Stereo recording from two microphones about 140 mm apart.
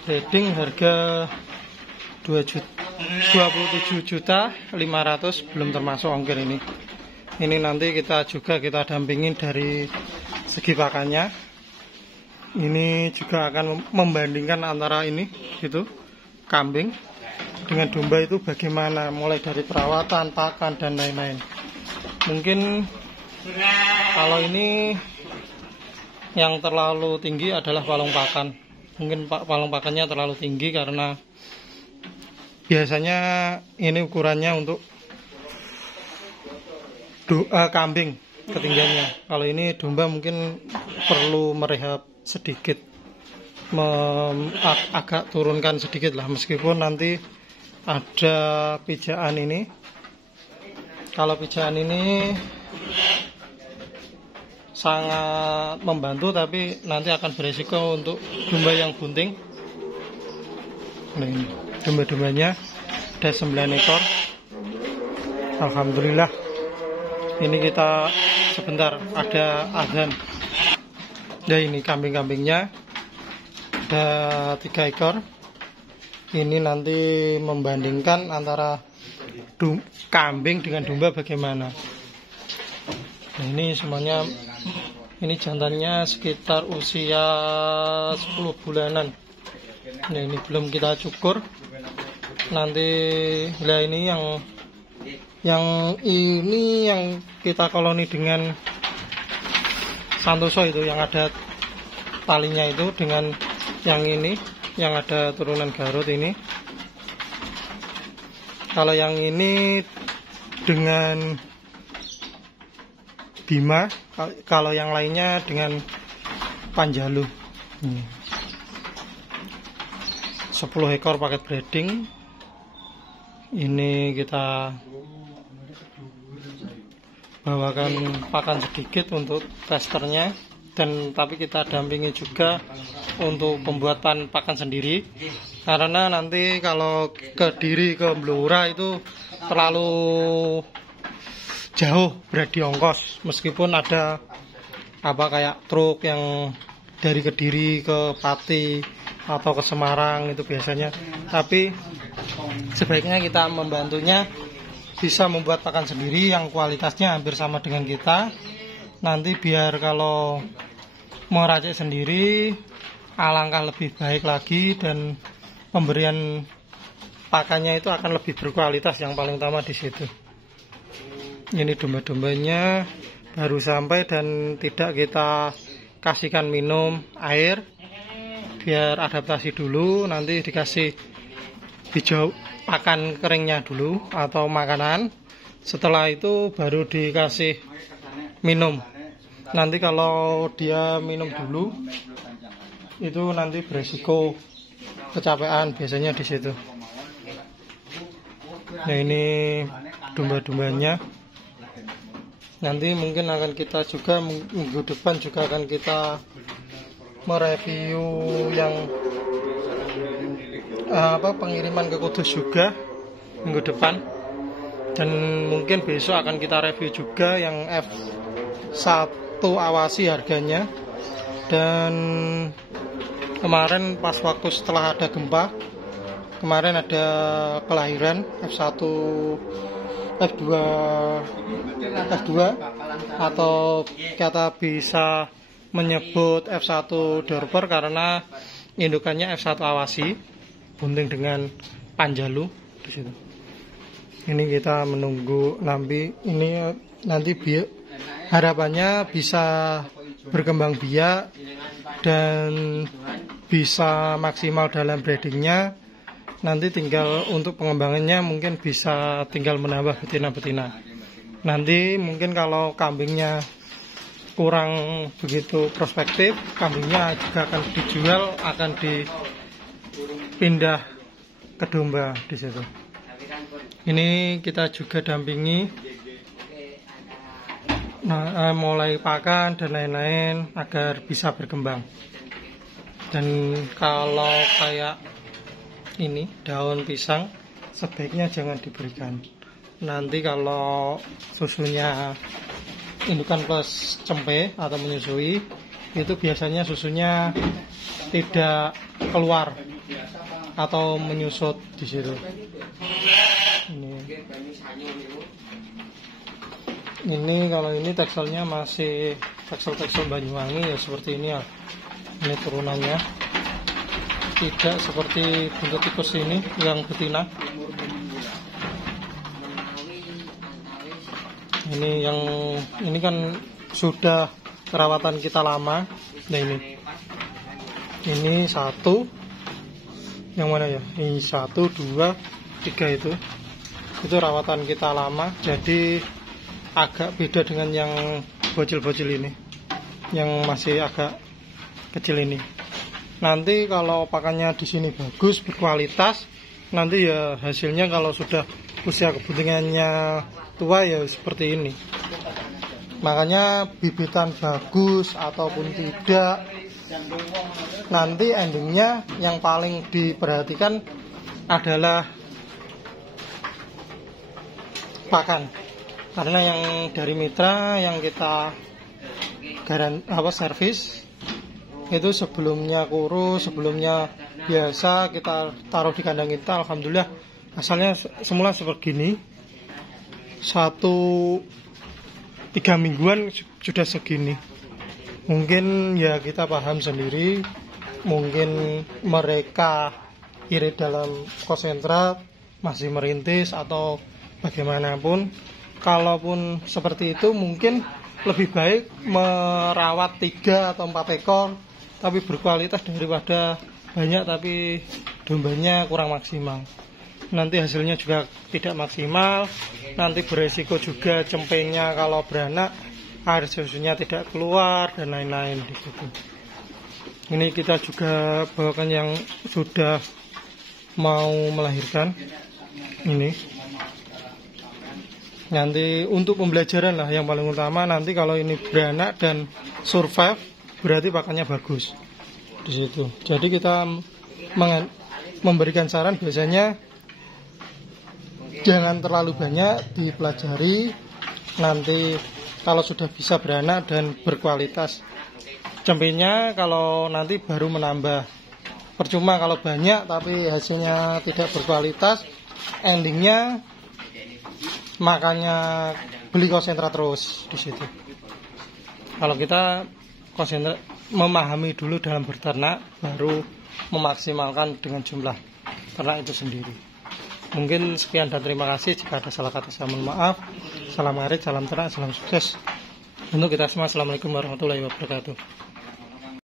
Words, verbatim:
Trading harga dua puluh tujuh juta lima ratus belum termasuk ongkir ini. Ini nanti kita juga kita dampingin dari segi pakannya. Ini juga akan membandingkan antara ini gitu kambing dengan domba itu bagaimana, mulai dari perawatan, pakan dan lain-lain. Mungkin kalau ini yang terlalu tinggi adalah palung pakan. Mungkin palung pakannya terlalu tinggi karena biasanya ini ukurannya untuk doa kambing ketinggiannya. Kalau ini domba mungkin perlu merehab sedikit, Mem, ag agak turunkan sedikit lah, meskipun nanti ada pijaan ini. Kalau pijaan ini sangat membantu, tapi nanti akan beresiko untuk domba yang bunting. Nah, ini domba-dombanya ada sembilan ekor. Alhamdulillah. Ini kita sebentar ada azan. Nah, ini kambing-kambingnya ada tiga ekor. Ini nanti membandingkan antara kambing dengan domba bagaimana. Nah, ini semuanya, ini jantannya sekitar usia sepuluh bulanan. Nah, ini belum kita cukur. Nanti lah ini yang yang ini yang kita koloni dengan Santoso itu yang ada talinya itu, dengan yang ini yang ada turunan Garut ini. Kalau yang ini dengan Bima, kalau yang lainnya dengan Panjalu. hmm. sepuluh ekor paket breeding. Ini kita bawakan pakan sedikit untuk testernya, dan tapi kita dampingi juga untuk pembuatan pakan sendiri, karena nanti kalau ke Diri ke Blora itu terlalu jauh berarti ongkos, meskipun ada apa kayak truk yang dari Kediri ke Pati atau ke Semarang itu biasanya, tapi sebaiknya kita membantunya bisa membuat pakan sendiri yang kualitasnya hampir sama dengan kita. Nanti biar kalau meracik sendiri alangkah lebih baik lagi, dan pemberian pakannya itu akan lebih berkualitas, yang paling utama di situ. Ini domba-dombanya baru sampai dan tidak kita kasihkan minum air, biar adaptasi dulu. Nanti dikasih hijau pakan keringnya dulu atau makanan, setelah itu baru dikasih minum. Nanti kalau dia minum dulu itu nanti beresiko kecapean biasanya di situ. Nah, ini domba-dombanya. Nanti mungkin akan kita juga minggu depan juga akan kita mereview yang apa pengiriman ke Kudus juga minggu depan, dan mungkin besok akan kita review juga yang F satu awasi harganya. Dan kemarin pas waktu setelah ada gempa kemarin ada kelahiran F satu F dua F dua atau kita bisa menyebut F satu Dorper karena indukannya F satu awasi. gunting dengan panjalu di situ. Ini kita menunggu nanti ini nanti biak harapannya bisa berkembang biak dan bisa maksimal dalam breedingnya. Nanti tinggal untuk pengembangannya mungkin bisa tinggal menambah betina-betina. Nanti mungkin kalau kambingnya kurang begitu prospektif, kambingnya juga akan dijual, akan dipindah ke domba di situ. Ini kita juga dampingi, nah, mulai pakan dan lain-lain agar bisa berkembang. Dan kalau kayak ini daun pisang sebaiknya jangan diberikan. Nanti kalau susunya indukan plus cempe atau menyusui, itu biasanya susunya tidak keluar atau menyusut di situ. Ini, ini kalau ini tekstilnya masih tekstil-tekstil Banyuwangi ya seperti ini ya. Ini turunannya tidak seperti buntut tikus ini yang betina. Ini yang ini kan sudah perawatan kita lama. Nah ini, ini satu, yang mana ya? Ini satu, dua, tiga itu. Itu rawatan kita lama, jadi agak beda dengan yang bocil-bocil ini, yang masih agak kecil ini. Nanti kalau pakannya di sini bagus, berkualitas, nanti ya hasilnya kalau sudah usia kebuntingannya tua ya seperti ini. Makanya bibitan bagus ataupun tidak, nanti endingnya yang paling diperhatikan adalah pakan. Karena yang dari mitra yang kita garan apa servis itu sebelumnya kurus, sebelumnya biasa kita taruh di kandang kita, alhamdulillah asalnya semula seperti ini. Satu tiga mingguan sudah segini. Mungkin ya kita paham sendiri, mungkin mereka irit dalam konsentrat, masih merintis atau bagaimanapun. Kalaupun seperti itu mungkin lebih baik merawat tiga atau empat ekor tapi berkualitas daripada banyak tapi dombanya kurang maksimal. Nanti hasilnya juga tidak maksimal. Nanti beresiko juga cempengnya kalau beranak air susunya tidak keluar dan lain-lain di situ. Ini kita juga bawakan yang sudah mau melahirkan. Ini nanti untuk pembelajaran lah yang paling utama. Nanti kalau ini beranak dan survive berarti pakannya bagus di situ. Jadi kita memberikan saran biasanya jangan terlalu banyak, dipelajari. Nanti kalau sudah bisa beranak dan berkualitas cempenya, kalau nanti baru menambah. Percuma kalau banyak tapi hasilnya tidak berkualitas, endingnya makanya beli konsentrat terus di situ. Kalau kita konsentrat memahami dulu dalam berternak, baru memaksimalkan dengan jumlah ternak itu sendiri. Mungkin sekian dan terima kasih. Jika ada salah kata saya mohon maaf. Salam arit, salam ternak, salam sukses untuk kita semua. Assalamualaikum warahmatullahi wabarakatuh.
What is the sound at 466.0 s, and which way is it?
Speech, 20° left (ahead or behind).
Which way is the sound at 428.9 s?
30° left (ahead or behind).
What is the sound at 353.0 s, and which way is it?
Speech, 25° left (ahead or behind).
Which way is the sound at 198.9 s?
15° left (ahead or behind).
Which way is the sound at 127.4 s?
10° left (ahead or behind).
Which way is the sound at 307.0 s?
30° left (ahead or behind).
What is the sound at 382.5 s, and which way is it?
Speech, 10° left (ahead or behind).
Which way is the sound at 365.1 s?
25° left (ahead or behind).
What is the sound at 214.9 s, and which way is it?
Speech, 15° left (ahead or behind).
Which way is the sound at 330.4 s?
20° left (ahead or behind).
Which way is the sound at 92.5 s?
10° left (ahead or behind).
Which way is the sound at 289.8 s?
Centre (ahead or behind).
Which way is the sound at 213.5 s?
10° left (ahead or behind).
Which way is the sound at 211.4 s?
35° left (ahead or behind).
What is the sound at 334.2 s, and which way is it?
Speech, 30° left (ahead or behind).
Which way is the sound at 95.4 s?
20° left (ahead or behind).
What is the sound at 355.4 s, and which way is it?
Speech, 25° left (ahead or behind).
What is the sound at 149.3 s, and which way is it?
Speech, 10° left (ahead or behind).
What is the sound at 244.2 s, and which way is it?
A man's voice, 15° left (ahead or behind).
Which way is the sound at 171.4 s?
10° left (ahead or behind).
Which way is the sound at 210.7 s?
35° left (ahead or behind).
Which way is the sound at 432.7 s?
40° left (ahead or behind).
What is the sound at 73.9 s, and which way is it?
Speech, 25° left (ahead or behind).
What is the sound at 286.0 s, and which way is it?
Speech, centre (ahead or behind).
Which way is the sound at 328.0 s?
15° left (ahead or behind).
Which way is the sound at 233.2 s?
35° left (ahead or behind).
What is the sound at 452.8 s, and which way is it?
Speech, 25° left (ahead or behind).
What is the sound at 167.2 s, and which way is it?
Speech, 25° left (ahead or behind).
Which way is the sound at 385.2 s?
20° left (ahead or behind).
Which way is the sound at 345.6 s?
10° left (ahead or behind).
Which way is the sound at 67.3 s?
15° left (ahead or behind).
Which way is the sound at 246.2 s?
35° left (ahead or behind).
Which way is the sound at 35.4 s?
20° left (ahead or behind).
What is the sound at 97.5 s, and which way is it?
Speech, 20° left (ahead or behind).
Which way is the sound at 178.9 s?
10° left (ahead or behind).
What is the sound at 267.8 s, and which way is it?
Speech, 10° left (ahead or behind).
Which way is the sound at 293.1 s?
35° left (ahead or behind).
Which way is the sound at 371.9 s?
25° left (ahead or behind).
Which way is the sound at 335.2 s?
15° left (ahead or behind).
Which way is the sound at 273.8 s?
Centre (ahead or behind).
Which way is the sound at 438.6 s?
30° left (ahead or behind).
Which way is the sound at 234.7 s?
20° left (ahead or behind).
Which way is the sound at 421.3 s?
30° left (ahead or behind).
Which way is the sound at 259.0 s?
5° left (ahead or behind).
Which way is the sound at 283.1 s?
5° left (ahead or behind).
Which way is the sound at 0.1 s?
15° left (ahead or behind).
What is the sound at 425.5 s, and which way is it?
A man's voice, 30° left (ahead or behind).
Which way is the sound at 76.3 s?
30° left (ahead or behind).